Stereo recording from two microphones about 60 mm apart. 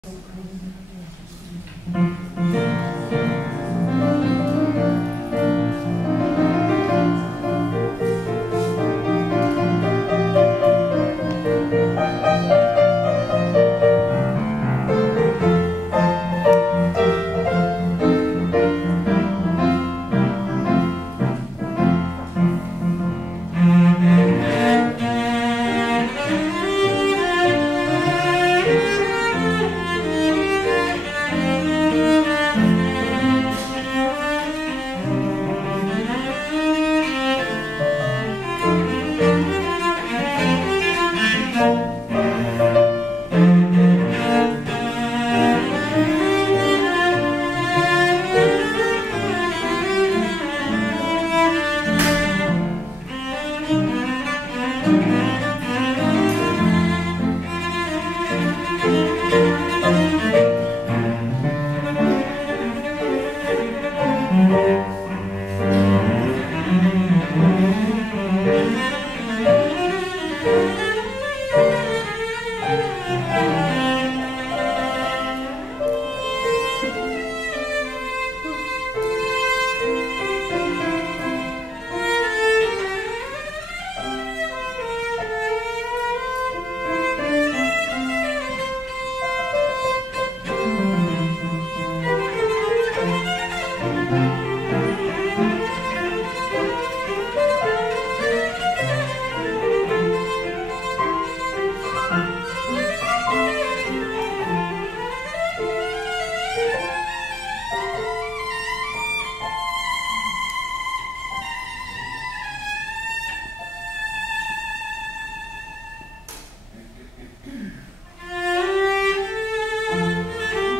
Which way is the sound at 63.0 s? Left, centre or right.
Centre.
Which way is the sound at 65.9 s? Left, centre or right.
Centre.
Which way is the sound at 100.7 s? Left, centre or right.
Centre.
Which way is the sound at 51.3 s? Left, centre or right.
Centre.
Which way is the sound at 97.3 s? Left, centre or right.
Centre.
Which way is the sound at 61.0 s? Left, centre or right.
Centre.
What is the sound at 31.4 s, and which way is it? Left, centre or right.
Music, centre.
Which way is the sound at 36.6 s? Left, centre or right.
Centre.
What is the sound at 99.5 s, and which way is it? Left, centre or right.
Music, centre.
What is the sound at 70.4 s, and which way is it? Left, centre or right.
Violin, centre.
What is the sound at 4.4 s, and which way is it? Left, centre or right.
Music, right.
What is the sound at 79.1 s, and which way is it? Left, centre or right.
Music, centre.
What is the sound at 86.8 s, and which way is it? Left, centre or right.
Violin, centre.